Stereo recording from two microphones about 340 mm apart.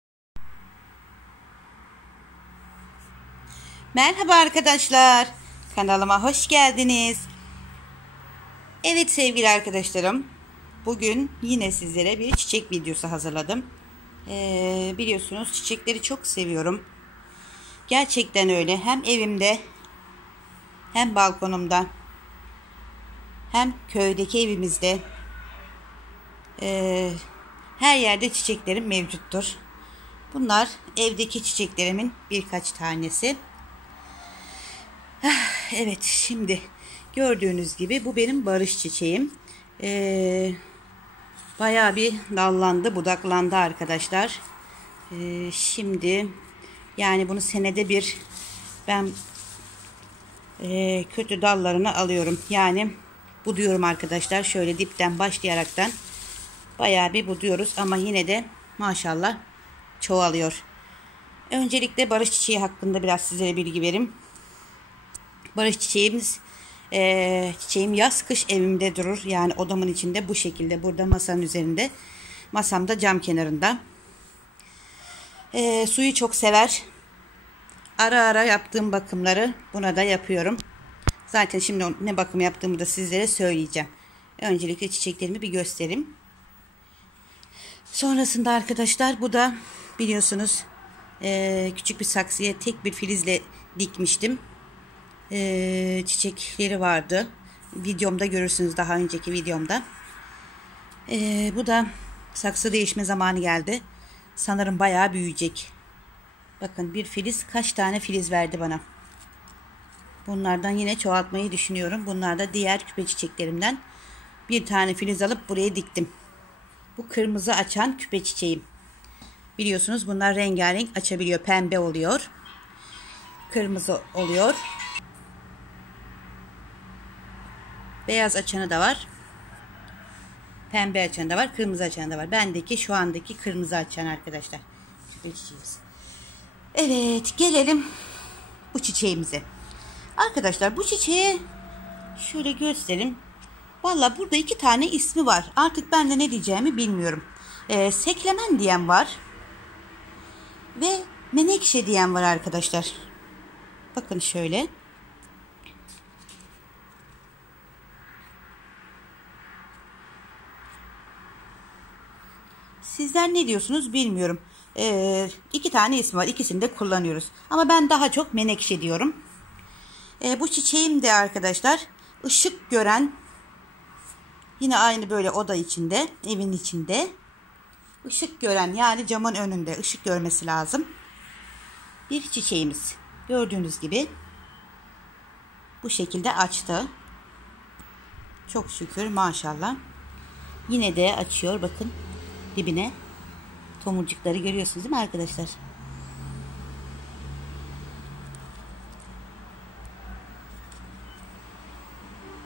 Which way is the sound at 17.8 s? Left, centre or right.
Centre.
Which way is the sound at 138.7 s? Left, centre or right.
Centre.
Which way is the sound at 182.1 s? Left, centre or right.
Centre.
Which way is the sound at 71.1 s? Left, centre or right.
Centre.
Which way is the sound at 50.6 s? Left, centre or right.
Centre.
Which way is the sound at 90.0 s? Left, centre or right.
Centre.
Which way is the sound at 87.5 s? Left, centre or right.
Centre.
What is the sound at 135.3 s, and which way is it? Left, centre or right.
Speech, centre.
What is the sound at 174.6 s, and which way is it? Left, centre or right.
A woman's voice, centre.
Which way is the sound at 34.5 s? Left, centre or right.
Centre.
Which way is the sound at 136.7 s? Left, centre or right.
Centre.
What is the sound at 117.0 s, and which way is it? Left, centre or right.
A woman's voice, centre.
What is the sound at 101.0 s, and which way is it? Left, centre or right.
Speech, centre.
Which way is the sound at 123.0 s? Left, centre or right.
Centre.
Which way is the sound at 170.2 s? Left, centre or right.
Centre.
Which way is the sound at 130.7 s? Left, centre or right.
Centre.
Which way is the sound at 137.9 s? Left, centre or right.
Centre.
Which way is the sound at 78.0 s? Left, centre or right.
Centre.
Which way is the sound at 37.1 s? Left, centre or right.
Centre.